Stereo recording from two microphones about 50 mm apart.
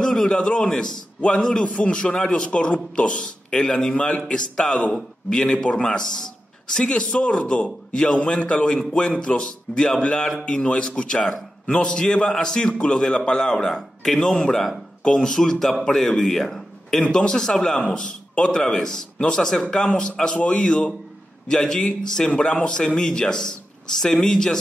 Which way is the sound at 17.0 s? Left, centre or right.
Centre.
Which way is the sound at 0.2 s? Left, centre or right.
Centre.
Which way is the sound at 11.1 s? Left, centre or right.
Centre.